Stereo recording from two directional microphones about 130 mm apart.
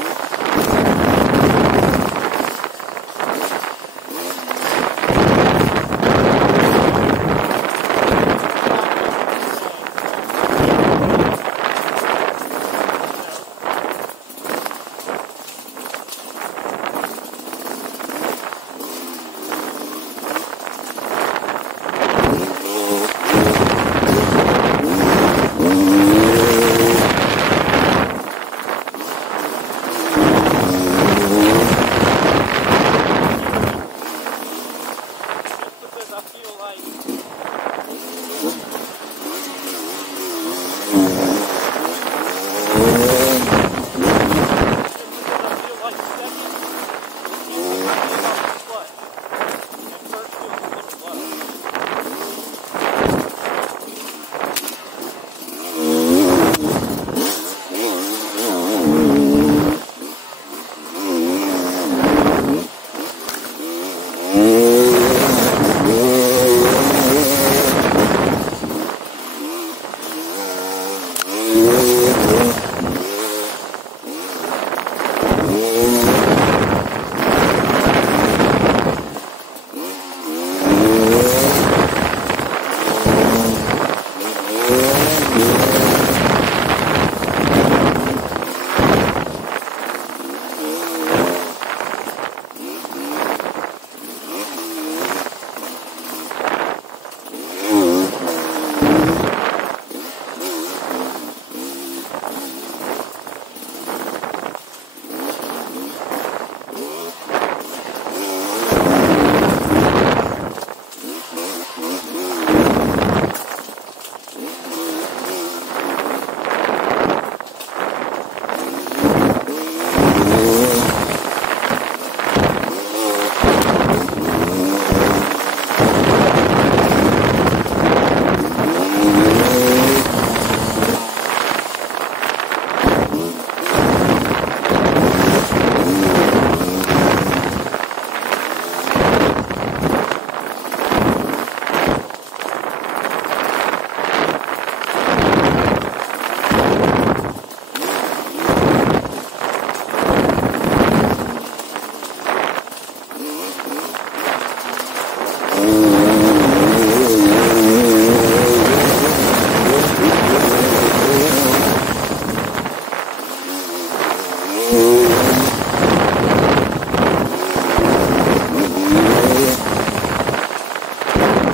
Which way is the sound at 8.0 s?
20° right (ahead or behind).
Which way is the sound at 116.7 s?
20° right (ahead or behind).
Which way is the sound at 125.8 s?
25° right (ahead or behind).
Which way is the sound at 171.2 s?
25° right (ahead or behind).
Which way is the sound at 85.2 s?
25° right (ahead or behind).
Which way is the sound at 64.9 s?
25° right (ahead or behind).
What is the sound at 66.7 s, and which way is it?
Motorboat, 25° right (ahead or behind).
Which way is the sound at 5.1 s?
25° right (ahead or behind).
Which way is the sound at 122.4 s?
25° right (ahead or behind).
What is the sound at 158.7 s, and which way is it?
Vehicle, 25° right (ahead or behind).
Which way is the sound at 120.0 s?
25° right (ahead or behind).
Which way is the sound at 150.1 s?
25° right (ahead or behind).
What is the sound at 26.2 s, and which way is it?
Vehicle, 25° right (ahead or behind).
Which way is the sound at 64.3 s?
45° right (ahead or behind).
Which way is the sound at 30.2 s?
20° right (ahead or behind).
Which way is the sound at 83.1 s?
25° right (ahead or behind).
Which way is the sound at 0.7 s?
25° right (ahead or behind).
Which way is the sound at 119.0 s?
25° right (ahead or behind).